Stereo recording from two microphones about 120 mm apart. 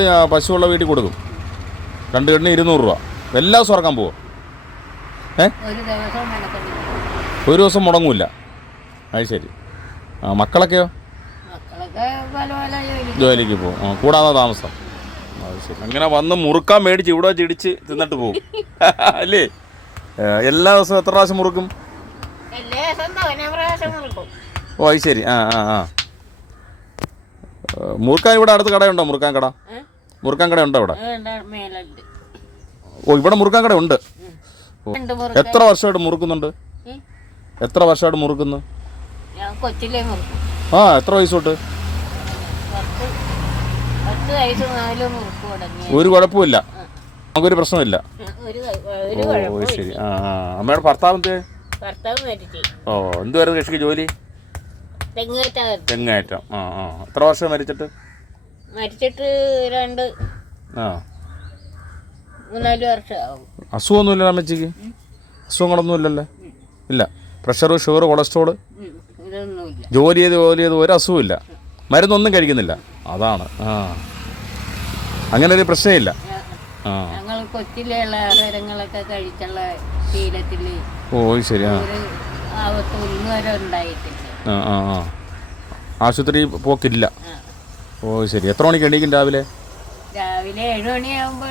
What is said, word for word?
പശുവുള്ള വീട്ടിൽ കൊടുക്കും. രണ്ട് കെട്ടിന് ഇരുന്നൂറ് രൂപ. എല്ലാ ദിവസവും ഇറക്കാൻ പോവോ? ഏ ഒരു ദിവസം മുടങ്ങൂല. അത് ശരി. ആ മക്കളൊക്കെയോ? ജോലിക്ക് പോകും. ആ കൂടാതെ താമസം. അത് ശരി. അങ്ങനെ വന്ന് മുറുക്കാൻ മേടിച്ച് ഇവിടെ ചിടിച്ച് തിന്നിട്ട് പോകും അല്ലേ? എല്ലാ ദിവസവും എത്ര പ്രാവശ്യം മുറുക്കും? ഓ അത് ശരി. ആ ആ ആ മുറുക്കാൻ ഇവിടെ അടുത്ത് കടയുണ്ടോ? മുറുക്കാൻ കട മുറുക്കാൻ കട ഉണ്ടോ ഇവിടെ? ഓ ഇവിടെ മുറുക്കാൻ കട ഉണ്ട്. എത്ര വർഷമായിട്ട് മുറുക്കുന്നുണ്ട്? എത്ര വർഷമായിട്ട് മുറുക്കുന്നു? ആ എത്ര വയസ്സ് തൊട്ട്? ഒരു കുഴപ്പമില്ല, നമുക്കൊരു പ്രശ്നമില്ല. ഓ ശരി. ആ ആ അമ്മയുടെ ഭർത്താവ് എന്ത്? ഓ എന്തുവായിരുന്നു കൃഷിക്ക് ജോലി? തെങ്ങേറ്റം. ആ ആ എത്ര വർഷം മരിച്ചിട്ട്? മരിച്ചിട്ട് രണ്ട് ആ മൂന്നാല് വർഷമാവും. അസുഖമൊന്നുമില്ല അമ്മച്ചിക്ക്? അസുഖങ്ങളൊന്നും ഇല്ലല്ലേ? ഇല്ല. പ്രഷർ, ഷുഗർ, കൊളസ്ട്രോള് ജോലി ചെയ്ത് ജോലി ചെയ്ത് ഒരു അസുഖമില്ല. മരുന്നൊന്നും കഴിക്കുന്നില്ല. അതാണ്. ആ അങ്ങനെ ഒരു പ്രശ്നമില്ല. ആ കൊച്ചിലുള്ള ആഹാരങ്ങളൊക്കെ കഴിച്ചുള്ള ശീലത്തിൽ. ഓ ശരി. ആ ആ ആ ആ ആശുപത്രി പോക്കില്ല. ഓ ശരി. എത്ര മണിക്ക് എണീക്കും രാവിലെ? രാവിലെ ഏഴ് മണിയാകുമ്പോൾ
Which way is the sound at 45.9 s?
40° left (ahead or behind).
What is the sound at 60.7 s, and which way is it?
Speech, 25° left (ahead or behind).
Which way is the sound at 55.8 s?
20° left (ahead or behind).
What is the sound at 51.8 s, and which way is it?
Speech, 50° left (ahead or behind).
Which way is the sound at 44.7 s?
Centre (ahead or behind).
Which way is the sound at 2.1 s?
35° left (ahead or behind).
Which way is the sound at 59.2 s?
90° left.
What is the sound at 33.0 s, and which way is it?
Speech, 30° left (ahead or behind).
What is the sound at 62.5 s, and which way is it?
Child singing, 90° left.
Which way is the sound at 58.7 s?
85° left.